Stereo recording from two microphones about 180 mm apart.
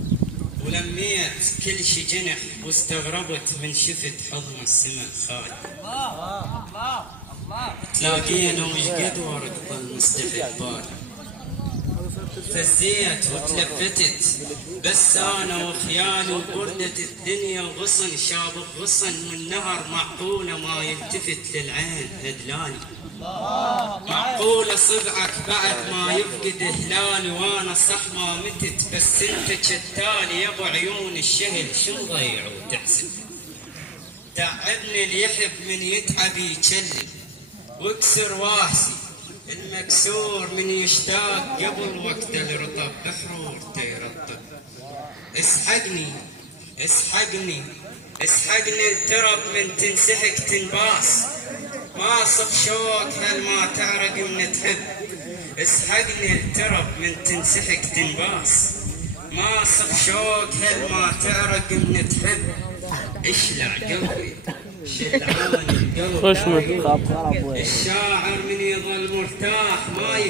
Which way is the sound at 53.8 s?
85° left.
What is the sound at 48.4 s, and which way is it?
A man's voice, 90° left.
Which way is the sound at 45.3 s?
35° left (ahead or behind).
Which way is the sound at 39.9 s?
20° left (ahead or behind).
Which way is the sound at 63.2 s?
55° right (ahead or behind).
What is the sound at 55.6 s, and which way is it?
A man's voice, 90° left.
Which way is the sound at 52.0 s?
75° left (ahead or behind).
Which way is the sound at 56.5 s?
70° left (ahead or behind).